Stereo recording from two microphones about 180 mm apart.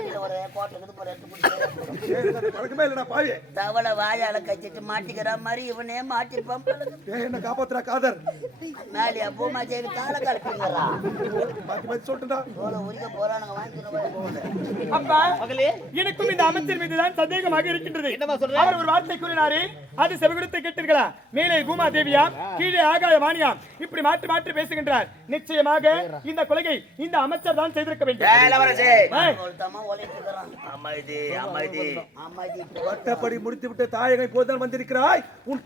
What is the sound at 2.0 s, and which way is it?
A man's voice, 15° right (ahead or behind).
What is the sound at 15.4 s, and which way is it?
A woman's voice, centre (ahead or behind).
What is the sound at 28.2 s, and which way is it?
A woman's voice, 20° right (ahead or behind).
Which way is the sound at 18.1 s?
Centre (ahead or behind).